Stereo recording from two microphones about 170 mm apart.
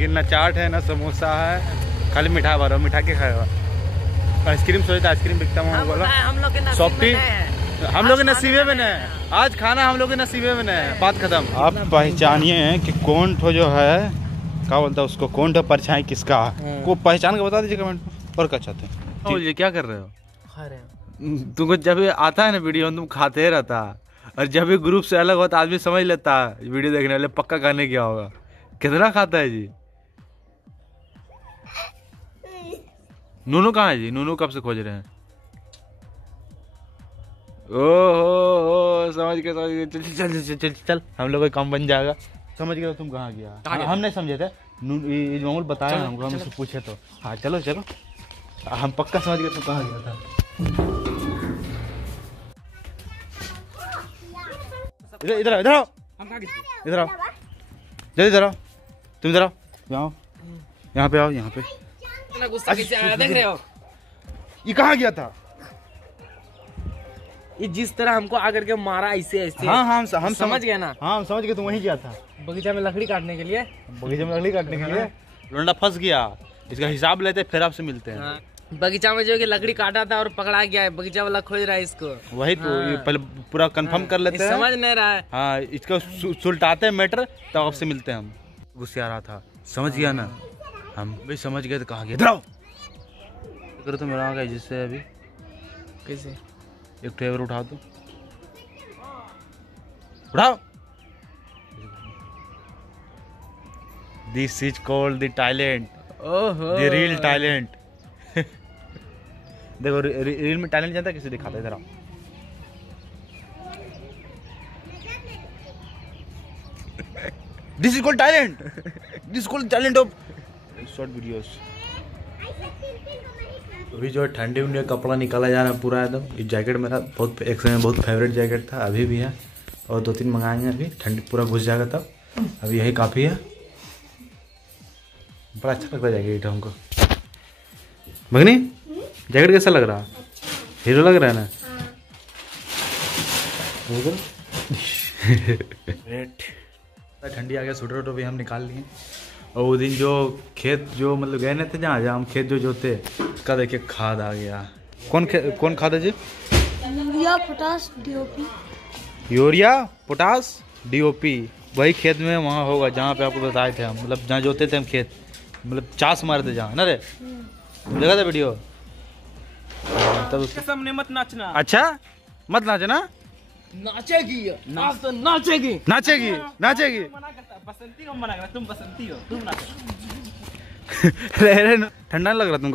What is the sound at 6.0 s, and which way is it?
Speech, 10° left (ahead or behind).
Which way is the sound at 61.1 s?
5° right (ahead or behind).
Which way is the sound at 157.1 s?
5° right (ahead or behind).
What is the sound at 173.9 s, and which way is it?
A man's voice, 70° right (ahead or behind).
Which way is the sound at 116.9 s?
20° right (ahead or behind).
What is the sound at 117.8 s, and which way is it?
Speech, centre (ahead or behind).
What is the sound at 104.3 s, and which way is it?
Speech, centre (ahead or behind).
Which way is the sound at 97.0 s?
Centre (ahead or behind).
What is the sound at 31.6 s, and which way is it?
Gasp, 50° left (ahead or behind).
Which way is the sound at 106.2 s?
20° right (ahead or behind).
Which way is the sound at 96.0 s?
25° right (ahead or behind).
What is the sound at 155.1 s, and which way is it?
A man's voice, 10° right (ahead or behind).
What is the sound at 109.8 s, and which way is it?
A man's voice, 10° right (ahead or behind).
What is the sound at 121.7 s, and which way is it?
Children playing, 60° right (ahead or behind).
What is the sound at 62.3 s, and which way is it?
A child's voice, 70° right (ahead or behind).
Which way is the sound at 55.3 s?
5° left (ahead or behind).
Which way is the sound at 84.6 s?
25° right (ahead or behind).